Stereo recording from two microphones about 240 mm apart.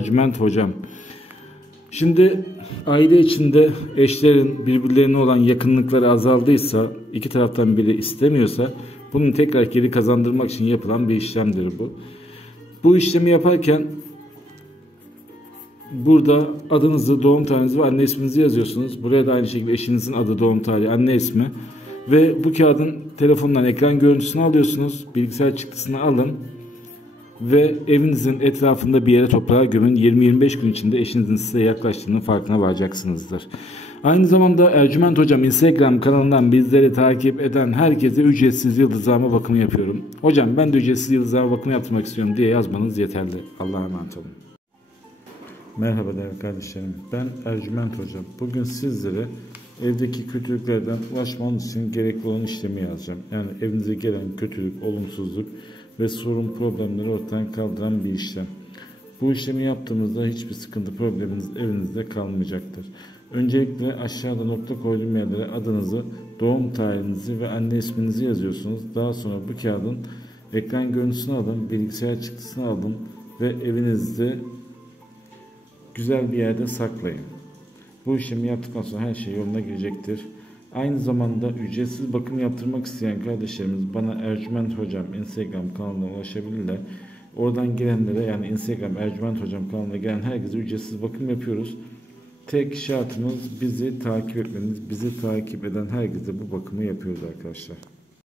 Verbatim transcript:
Ercüment Hocam. Şimdi aile içinde eşlerin birbirlerine olan yakınlıkları azaldıysa, iki taraftan biri istemiyorsa, bunu tekrar geri kazandırmak için yapılan bir işlemdir bu. Bu işlemi yaparken burada adınızı, doğum tarihinizi ve anne isminizi yazıyorsunuz. Buraya da aynı şekilde eşinizin adı, doğum tarihi, anne ismi. Ve bu kağıdın telefondan ekran görüntüsünü alıyorsunuz. Bilgisayar çıktısını alın. Ve evinizin etrafında bir yere toprağa gömün. yirmi yirmi beş gün içinde eşinizin size yaklaştığının farkına varacaksınızdır. Aynı zamanda Ercüment Hocam Instagram kanalından bizleri takip eden herkese ücretsiz yıldızlama bakımı yapıyorum. Hocam ben de ücretsiz yıldızlama bakımı yaptırmak istiyorum diye yazmanız yeterli. Allah'a emanet olun. Merhaba değerli kardeşlerim. Ben Ercüment Hocam. Bugün sizlere evdeki kötülüklerden ulaşmanız için gerekli olan işlemi yazacağım. Yani evinize gelen kötülük, olumsuzluk ve sorun, problemleri ortadan kaldıran bir işlem. Bu işlemi yaptığımızda hiçbir sıkıntı, probleminiz evinizde kalmayacaktır. Öncelikle aşağıda nokta koyduğum yerlere adınızı, doğum tarihinizi ve anne isminizi yazıyorsunuz. Daha sonra bu kağıdın ekran görüntüsünü alın, bilgisayar çıktısını alın ve evinizde güzel bir yerde saklayın. Bu işlemi yaptıktan sonra her şey yoluna girecektir. Aynı zamanda ücretsiz bakım yaptırmak isteyen kardeşlerimiz bana Ercüment Hocam Instagram kanalına ulaşabilirler. Oradan gelenlere, yani Instagram Ercüment Hocam kanalına gelen herkese ücretsiz bakım yapıyoruz. Tek şartımız bizi takip etmeniz. Bizi takip eden herkese bu bakımı yapıyoruz arkadaşlar.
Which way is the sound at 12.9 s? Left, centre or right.
Left.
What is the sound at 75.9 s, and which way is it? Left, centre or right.
A man's voice, centre.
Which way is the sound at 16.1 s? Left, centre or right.
Left.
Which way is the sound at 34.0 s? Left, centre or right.
Left.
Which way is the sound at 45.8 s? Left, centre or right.
Centre.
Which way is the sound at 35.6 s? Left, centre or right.
Left.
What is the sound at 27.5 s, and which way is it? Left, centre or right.
A man's voice, left.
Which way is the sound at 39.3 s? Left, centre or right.
Left.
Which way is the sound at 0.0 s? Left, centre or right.
Left.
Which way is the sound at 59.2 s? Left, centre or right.
Centre.